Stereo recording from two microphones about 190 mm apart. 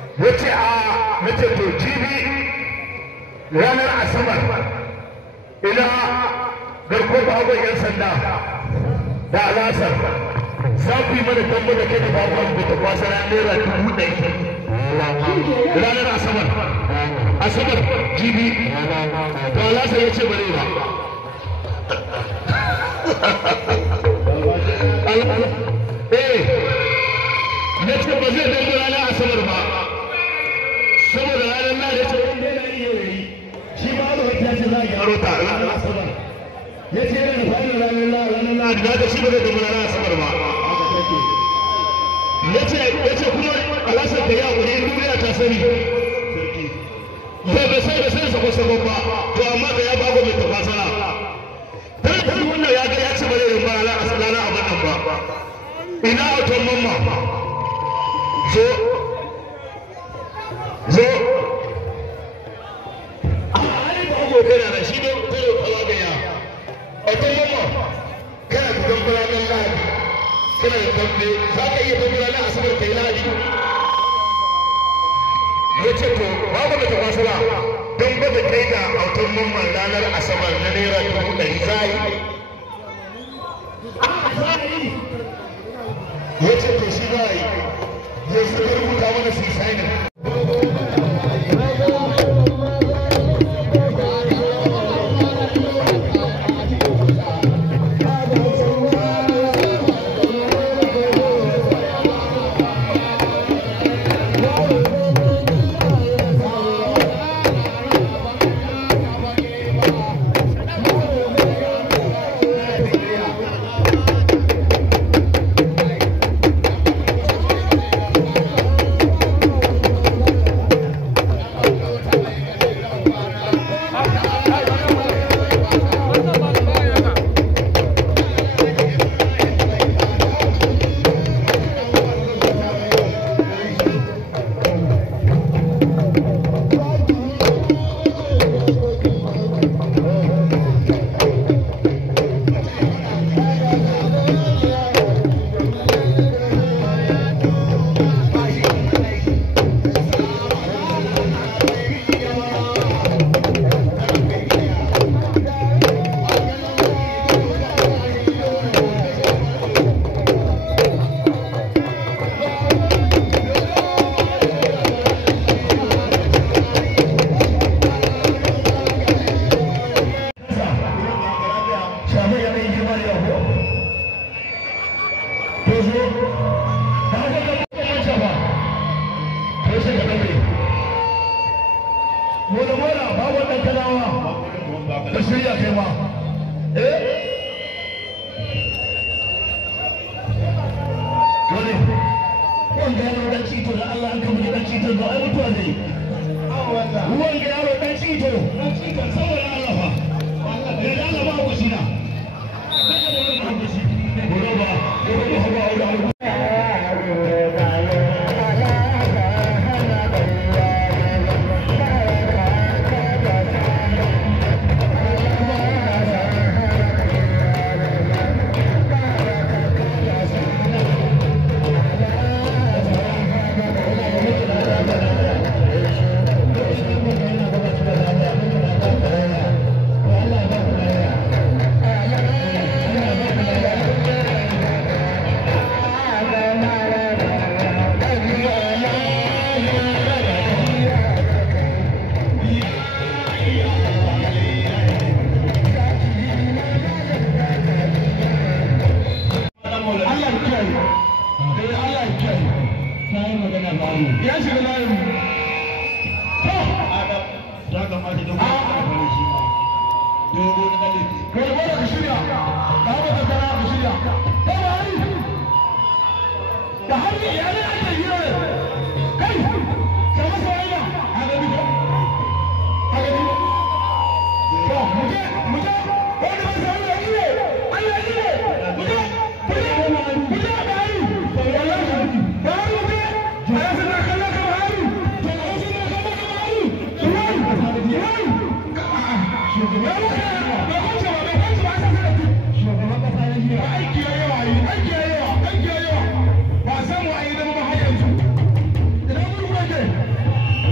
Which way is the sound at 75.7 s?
55° right (ahead or behind).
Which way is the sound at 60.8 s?
55° right (ahead or behind).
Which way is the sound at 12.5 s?
55° right (ahead or behind).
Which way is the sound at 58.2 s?
50° right (ahead or behind).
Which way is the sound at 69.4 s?
20° right (ahead or behind).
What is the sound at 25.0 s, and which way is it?
Music, 55° right (ahead or behind).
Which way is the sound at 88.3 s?
20° right (ahead or behind).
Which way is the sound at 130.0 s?
50° right (ahead or behind).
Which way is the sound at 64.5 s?
40° right (ahead or behind).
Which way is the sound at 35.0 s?
50° right (ahead or behind).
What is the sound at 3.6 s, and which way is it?
Speech, 55° right (ahead or behind).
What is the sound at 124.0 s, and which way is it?
Music, 55° right (ahead or behind).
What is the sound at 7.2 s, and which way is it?
Speech, 55° right (ahead or behind).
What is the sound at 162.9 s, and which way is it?
Music, 50° right (ahead or behind).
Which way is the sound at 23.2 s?
55° right (ahead or behind).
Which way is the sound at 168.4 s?
50° right (ahead or behind).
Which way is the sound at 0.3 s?
55° right (ahead or behind).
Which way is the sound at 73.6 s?
50° right (ahead or behind).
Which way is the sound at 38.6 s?
50° right (ahead or behind).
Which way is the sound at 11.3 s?
25° right (ahead or behind).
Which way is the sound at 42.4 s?
45° right (ahead or behind).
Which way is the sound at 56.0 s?
50° right (ahead or behind).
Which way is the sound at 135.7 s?
45° right (ahead or behind).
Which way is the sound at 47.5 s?
45° right (ahead or behind).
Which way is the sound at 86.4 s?
20° right (ahead or behind).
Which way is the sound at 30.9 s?
50° right (ahead or behind).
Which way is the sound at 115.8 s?
50° right (ahead or behind).